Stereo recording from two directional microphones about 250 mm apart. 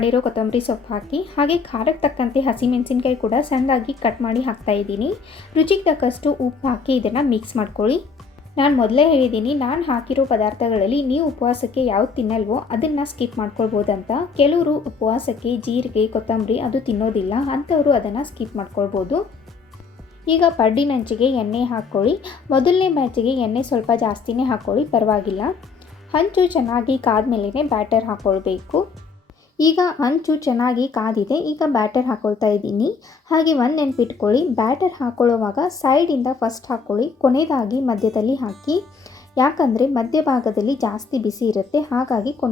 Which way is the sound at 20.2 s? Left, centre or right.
Centre.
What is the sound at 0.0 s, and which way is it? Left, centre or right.
Speech, left.